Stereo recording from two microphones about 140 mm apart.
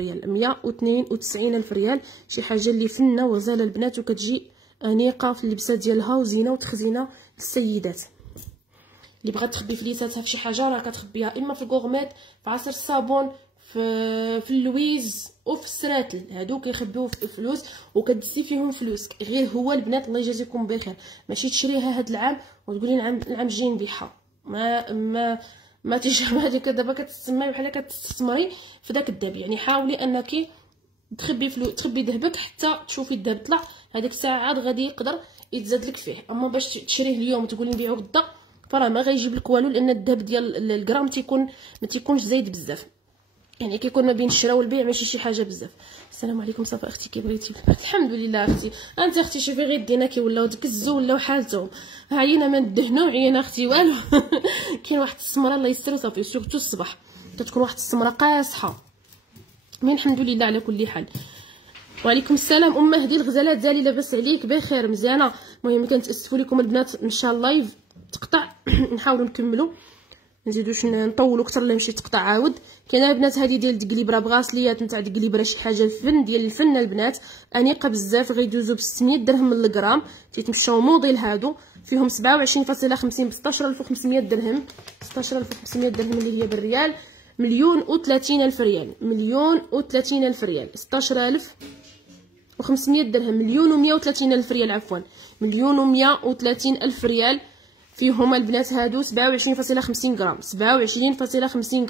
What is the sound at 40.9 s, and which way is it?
A woman's voice, 35° right (ahead or behind).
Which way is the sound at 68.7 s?
20° right (ahead or behind).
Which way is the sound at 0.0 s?
25° right (ahead or behind).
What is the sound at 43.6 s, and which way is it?
A woman's voice, 40° right (ahead or behind).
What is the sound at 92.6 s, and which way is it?
A woman's voice, 25° right (ahead or behind).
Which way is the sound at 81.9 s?
20° right (ahead or behind).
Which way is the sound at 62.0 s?
35° right (ahead or behind).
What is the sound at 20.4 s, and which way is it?
A woman's voice, 25° right (ahead or behind).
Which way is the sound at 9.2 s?
35° right (ahead or behind).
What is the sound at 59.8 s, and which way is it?
A woman's voice, 35° right (ahead or behind).